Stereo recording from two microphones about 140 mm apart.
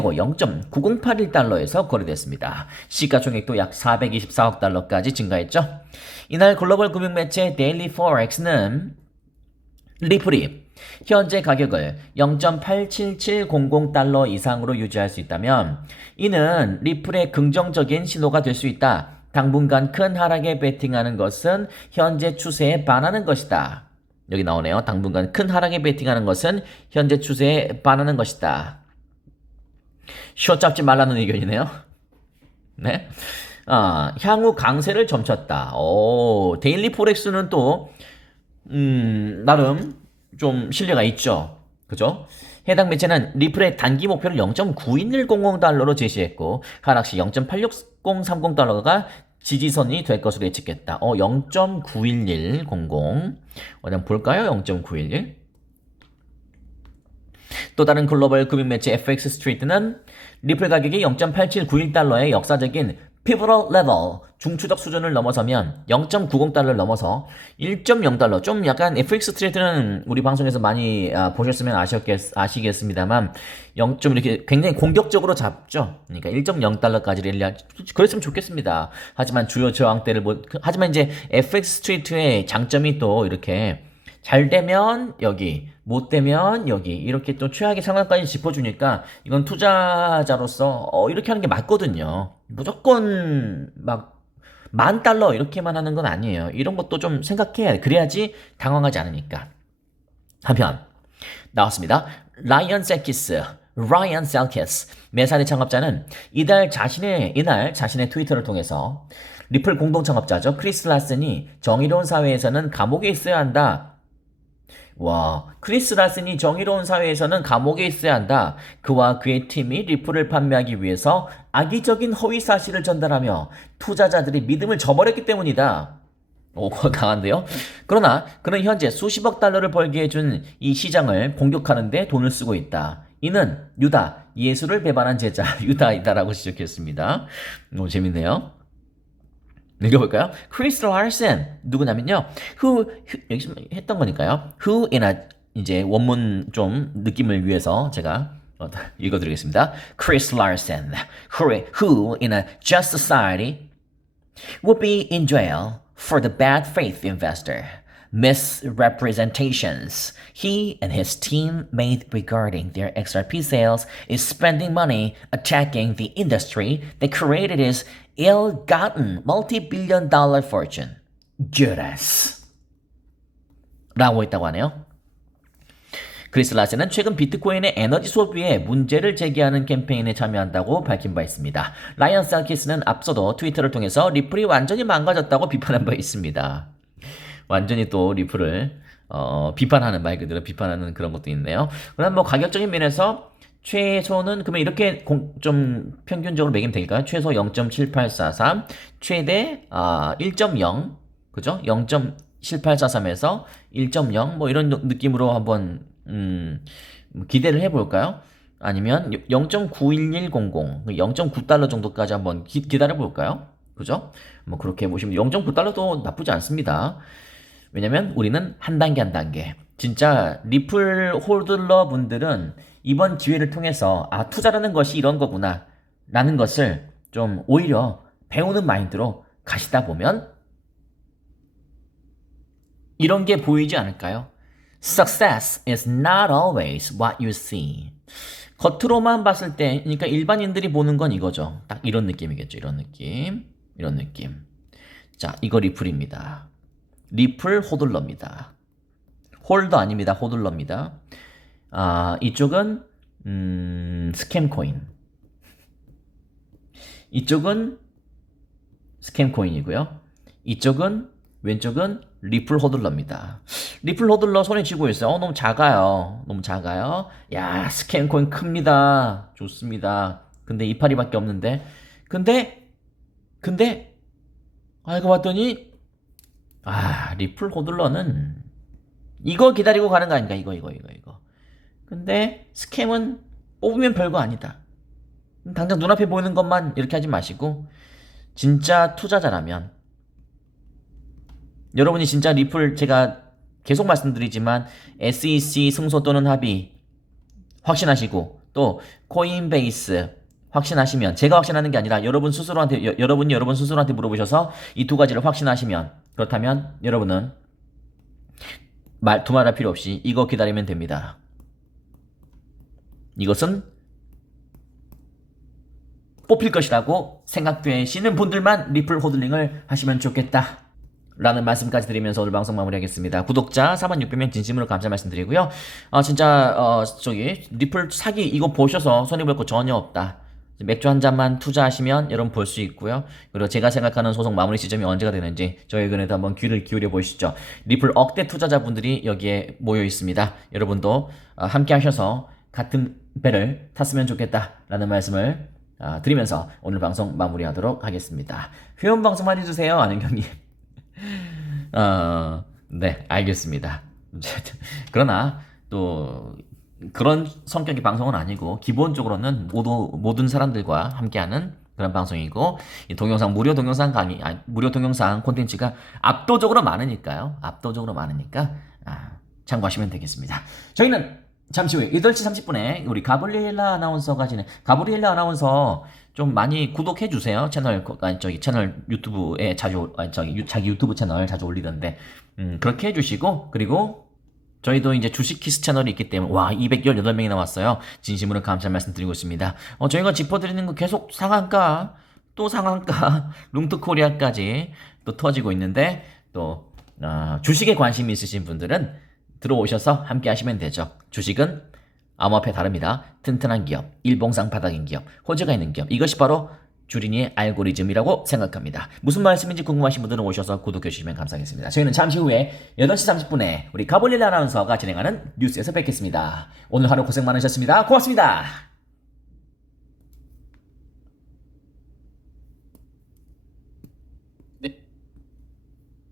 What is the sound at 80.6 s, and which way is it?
Speech, centre (ahead or behind).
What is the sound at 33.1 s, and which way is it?
Speech, 15° left (ahead or behind).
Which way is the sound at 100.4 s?
10° right (ahead or behind).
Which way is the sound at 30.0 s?
10° left (ahead or behind).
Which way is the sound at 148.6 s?
10° left (ahead or behind).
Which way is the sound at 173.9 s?
5° right (ahead or behind).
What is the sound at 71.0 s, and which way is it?
Speech, 15° left (ahead or behind).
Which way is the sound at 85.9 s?
20° left (ahead or behind).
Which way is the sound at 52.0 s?
5° left (ahead or behind).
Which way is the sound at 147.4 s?
25° right (ahead or behind).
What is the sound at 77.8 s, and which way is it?
Speech, 10° right (ahead or behind).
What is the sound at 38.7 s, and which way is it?
Speech, 5° right (ahead or behind).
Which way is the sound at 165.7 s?
Centre (ahead or behind).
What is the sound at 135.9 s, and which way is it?
Speech, centre (ahead or behind).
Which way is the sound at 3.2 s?
10° left (ahead or behind).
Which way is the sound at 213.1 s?
5° left (ahead or behind).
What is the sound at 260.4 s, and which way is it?
Speech, centre (ahead or behind).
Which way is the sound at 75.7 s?
15° right (ahead or behind).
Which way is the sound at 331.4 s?
5° right (ahead or behind).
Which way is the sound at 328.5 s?
10° left (ahead or behind).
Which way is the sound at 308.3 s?
Centre (ahead or behind).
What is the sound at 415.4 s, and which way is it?
Speech, 25° left (ahead or behind).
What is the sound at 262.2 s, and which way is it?
Speech, centre (ahead or behind).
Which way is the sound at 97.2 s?
15° right (ahead or behind).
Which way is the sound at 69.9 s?
15° left (ahead or behind).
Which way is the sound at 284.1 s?
5° left (ahead or behind).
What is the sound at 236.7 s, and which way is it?
Speech, 10° left (ahead or behind).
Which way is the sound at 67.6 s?
Centre (ahead or behind).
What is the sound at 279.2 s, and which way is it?
Speech, 5° right (ahead or behind).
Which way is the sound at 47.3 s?
10° left (ahead or behind).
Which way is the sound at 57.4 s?
Centre (ahead or behind).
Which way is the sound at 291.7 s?
5° right (ahead or behind).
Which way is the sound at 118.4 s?
10° left (ahead or behind).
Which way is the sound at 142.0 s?
5° right (ahead or behind).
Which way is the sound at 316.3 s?
5° left (ahead or behind).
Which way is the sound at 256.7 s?
5° left (ahead or behind).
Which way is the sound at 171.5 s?
15° left (ahead or behind).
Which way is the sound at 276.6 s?
5° left (ahead or behind).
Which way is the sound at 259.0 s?
10° left (ahead or behind).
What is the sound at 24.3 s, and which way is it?
Speech, 5° right (ahead or behind).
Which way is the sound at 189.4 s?
Centre (ahead or behind).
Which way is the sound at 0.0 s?
15° left (ahead or behind).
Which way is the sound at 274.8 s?
Centre (ahead or behind).